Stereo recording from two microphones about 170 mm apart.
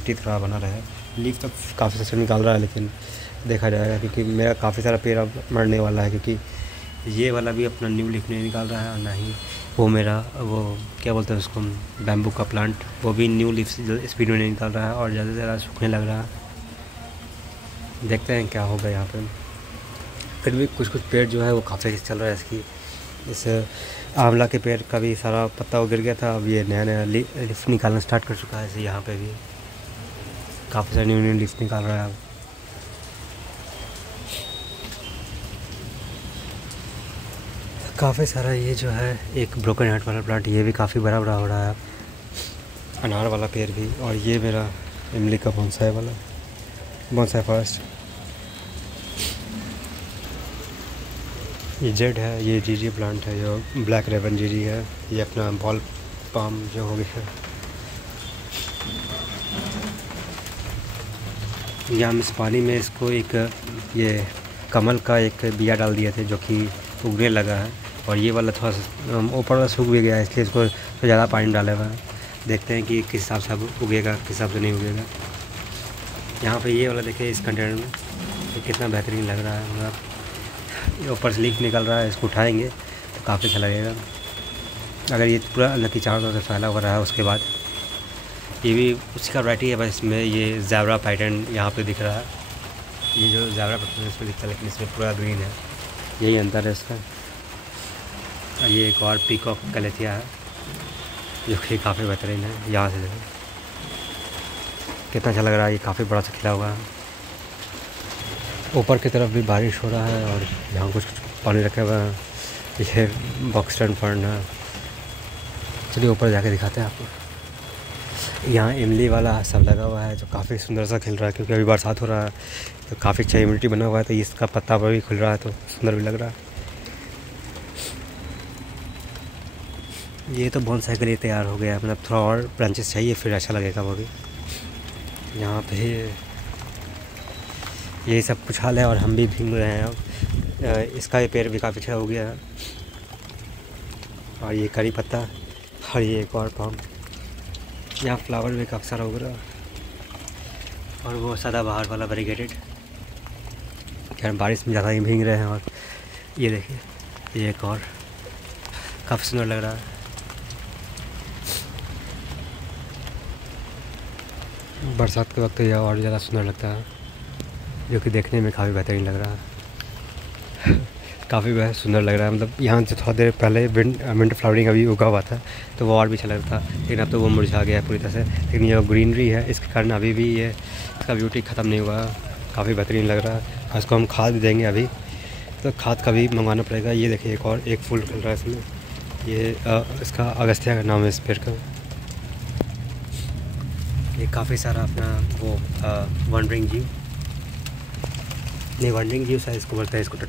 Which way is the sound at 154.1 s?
Centre (ahead or behind).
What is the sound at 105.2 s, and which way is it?
Speech, 10° left (ahead or behind).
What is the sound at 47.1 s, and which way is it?
Speech, 15° left (ahead or behind).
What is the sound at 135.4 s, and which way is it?
Speech, 5° left (ahead or behind).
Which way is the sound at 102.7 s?
10° left (ahead or behind).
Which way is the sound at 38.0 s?
15° left (ahead or behind).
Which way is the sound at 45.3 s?
20° left (ahead or behind).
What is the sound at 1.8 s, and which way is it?
Speech, 25° right (ahead or behind).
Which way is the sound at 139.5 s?
Centre (ahead or behind).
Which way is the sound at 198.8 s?
15° left (ahead or behind).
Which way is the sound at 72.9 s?
5° left (ahead or behind).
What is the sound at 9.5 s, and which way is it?
Speech, 15° right (ahead or behind).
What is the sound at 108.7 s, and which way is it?
Speech, 20° right (ahead or behind).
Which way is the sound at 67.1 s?
5° left (ahead or behind).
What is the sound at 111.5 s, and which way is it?
Speech, 10° right (ahead or behind).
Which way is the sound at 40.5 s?
15° left (ahead or behind).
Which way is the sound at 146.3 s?
15° left (ahead or behind).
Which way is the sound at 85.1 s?
20° left (ahead or behind).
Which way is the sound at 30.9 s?
25° right (ahead or behind).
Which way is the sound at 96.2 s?
25° left (ahead or behind).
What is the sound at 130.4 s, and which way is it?
Speech, 5° right (ahead or behind).